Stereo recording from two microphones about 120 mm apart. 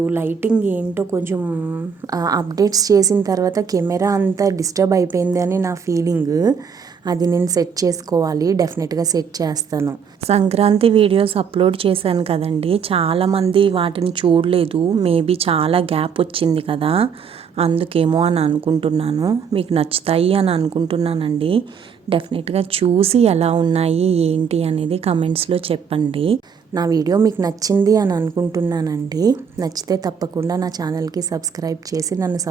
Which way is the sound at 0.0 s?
20° right (ahead or behind).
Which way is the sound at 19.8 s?
55° right (ahead or behind).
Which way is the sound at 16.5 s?
50° right (ahead or behind).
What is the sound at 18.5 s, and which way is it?
A woman's voice, 35° right (ahead or behind).